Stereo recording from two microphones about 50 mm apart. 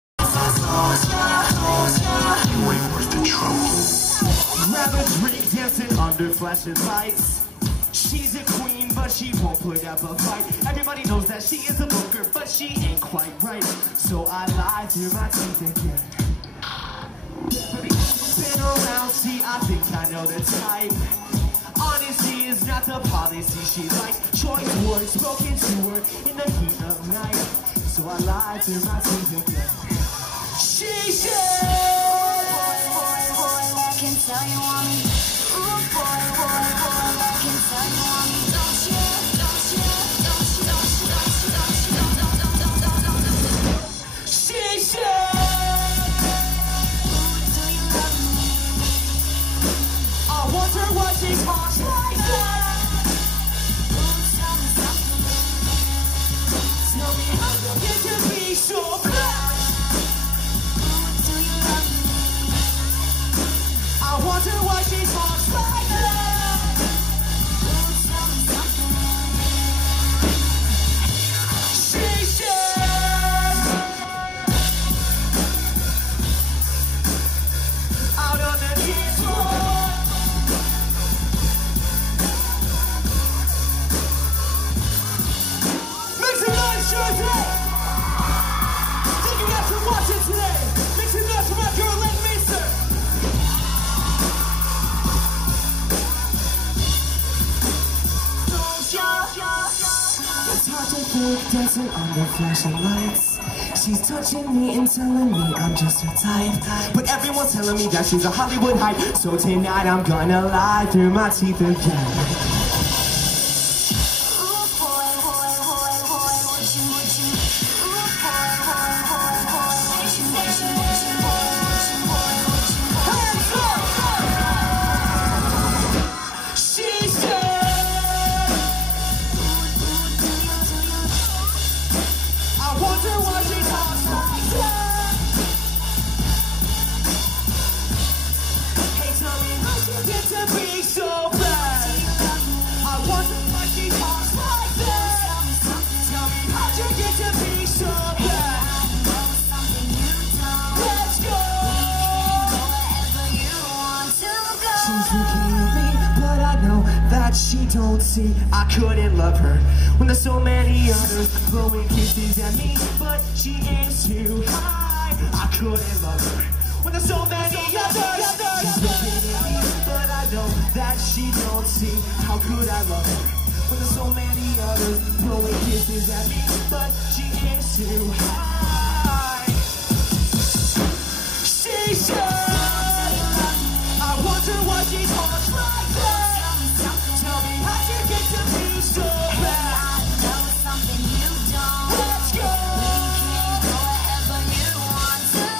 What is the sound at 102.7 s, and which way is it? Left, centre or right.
Music, centre.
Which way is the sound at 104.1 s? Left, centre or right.
Centre.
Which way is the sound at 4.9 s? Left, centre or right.
Centre.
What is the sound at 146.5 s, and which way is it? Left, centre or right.
Music, centre.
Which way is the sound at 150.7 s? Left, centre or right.
Centre.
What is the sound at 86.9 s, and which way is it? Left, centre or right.
Music, centre.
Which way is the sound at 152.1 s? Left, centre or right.
Centre.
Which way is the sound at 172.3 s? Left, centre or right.
Centre.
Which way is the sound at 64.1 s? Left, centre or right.
Centre.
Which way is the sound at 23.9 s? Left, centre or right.
Centre.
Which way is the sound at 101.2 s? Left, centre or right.
Left.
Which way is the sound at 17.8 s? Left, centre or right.
Centre.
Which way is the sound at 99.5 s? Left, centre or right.
Left.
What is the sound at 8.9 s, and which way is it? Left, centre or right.
Music, centre.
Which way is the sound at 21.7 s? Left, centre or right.
Centre.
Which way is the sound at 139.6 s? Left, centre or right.
Centre.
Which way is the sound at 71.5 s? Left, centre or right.
Centre.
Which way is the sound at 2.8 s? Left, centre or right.
Centre.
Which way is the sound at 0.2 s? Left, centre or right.
Centre.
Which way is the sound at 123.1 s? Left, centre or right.
Centre.